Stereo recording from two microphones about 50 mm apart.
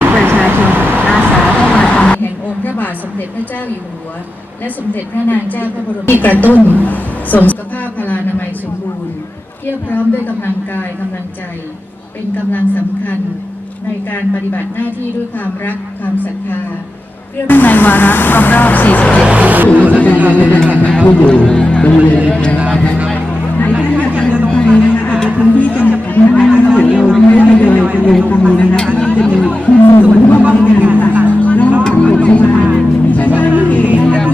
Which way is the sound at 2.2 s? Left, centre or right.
Left.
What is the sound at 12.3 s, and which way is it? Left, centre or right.
A woman's voice, left.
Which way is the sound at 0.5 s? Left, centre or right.
Right.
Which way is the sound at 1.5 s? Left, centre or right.
Left.